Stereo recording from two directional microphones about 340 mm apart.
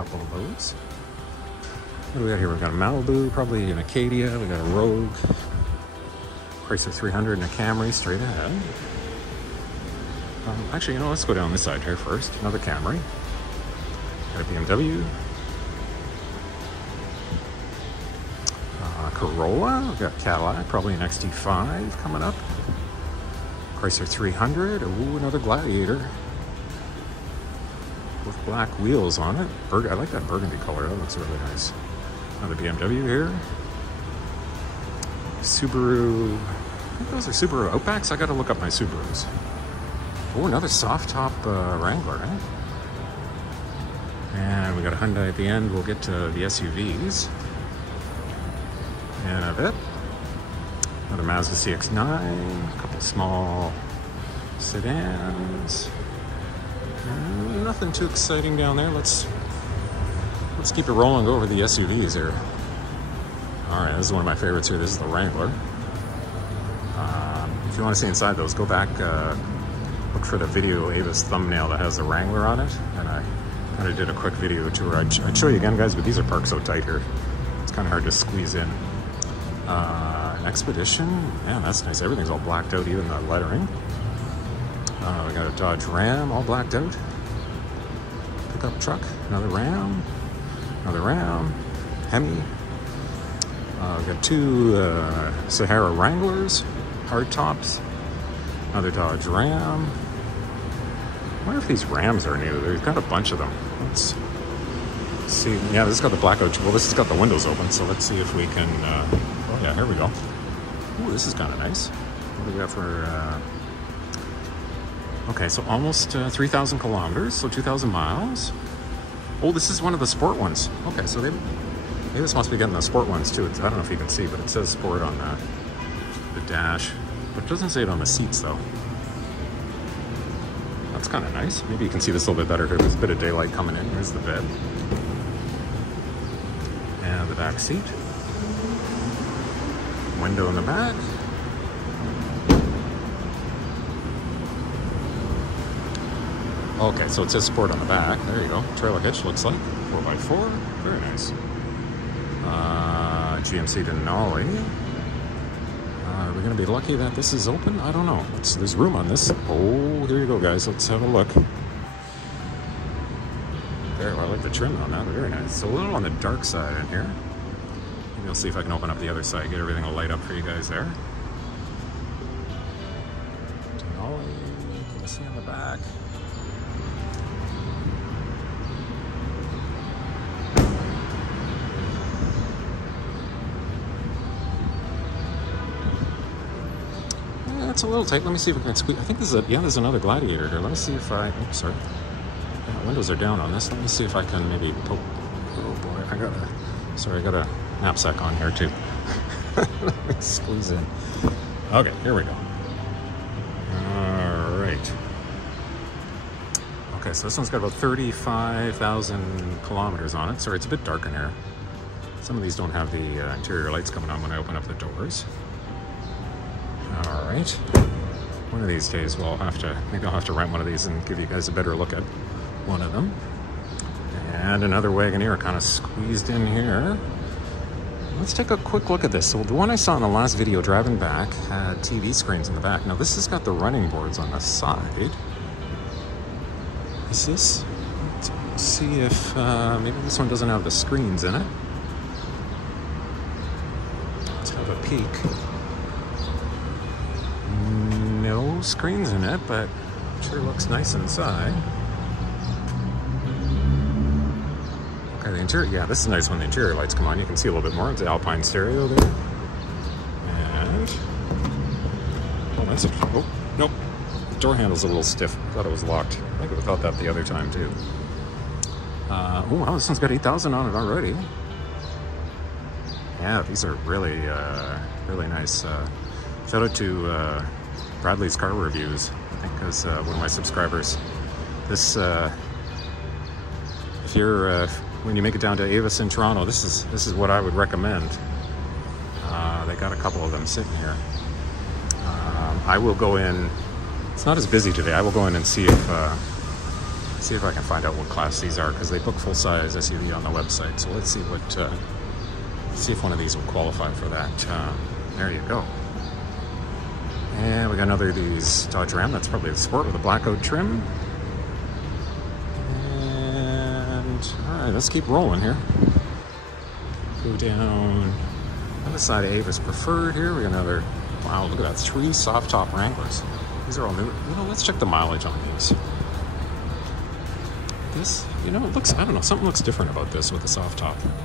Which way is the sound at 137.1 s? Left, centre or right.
Centre.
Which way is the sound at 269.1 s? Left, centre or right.
Centre.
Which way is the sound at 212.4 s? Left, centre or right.
Centre.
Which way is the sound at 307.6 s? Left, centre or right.
Centre.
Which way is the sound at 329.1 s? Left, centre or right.
Left.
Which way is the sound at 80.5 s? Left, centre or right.
Centre.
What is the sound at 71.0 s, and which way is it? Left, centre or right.
Speech, centre.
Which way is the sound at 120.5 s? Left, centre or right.
Centre.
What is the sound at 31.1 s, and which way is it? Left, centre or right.
Speech, centre.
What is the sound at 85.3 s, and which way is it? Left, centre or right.
Speech, centre.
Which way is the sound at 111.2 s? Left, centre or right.
Centre.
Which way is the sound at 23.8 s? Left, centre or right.
Centre.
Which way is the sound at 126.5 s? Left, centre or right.
Centre.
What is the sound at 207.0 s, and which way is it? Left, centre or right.
Speech, centre.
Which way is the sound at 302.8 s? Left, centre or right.
Centre.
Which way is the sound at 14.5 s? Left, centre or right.
Centre.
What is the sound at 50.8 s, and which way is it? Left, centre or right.
Speech, centre.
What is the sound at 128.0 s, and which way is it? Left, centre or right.
Speech, centre.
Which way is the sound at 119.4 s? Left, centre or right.
Centre.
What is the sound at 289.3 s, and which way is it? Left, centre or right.
Speech, centre.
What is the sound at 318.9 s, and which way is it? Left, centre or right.
Speech, centre.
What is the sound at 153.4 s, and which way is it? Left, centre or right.
Speech, centre.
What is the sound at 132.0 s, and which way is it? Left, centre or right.
Speech, centre.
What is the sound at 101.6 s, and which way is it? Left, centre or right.
Speech, centre.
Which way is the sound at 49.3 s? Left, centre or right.
Centre.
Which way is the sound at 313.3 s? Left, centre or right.
Centre.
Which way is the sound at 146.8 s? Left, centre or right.
Centre.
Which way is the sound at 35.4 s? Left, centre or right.
Centre.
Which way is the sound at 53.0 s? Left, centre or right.
Centre.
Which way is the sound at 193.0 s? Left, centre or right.
Centre.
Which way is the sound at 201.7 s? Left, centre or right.
Centre.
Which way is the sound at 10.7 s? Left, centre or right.
Centre.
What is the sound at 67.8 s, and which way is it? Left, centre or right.
Speech, centre.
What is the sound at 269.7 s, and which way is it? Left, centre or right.
Speech, centre.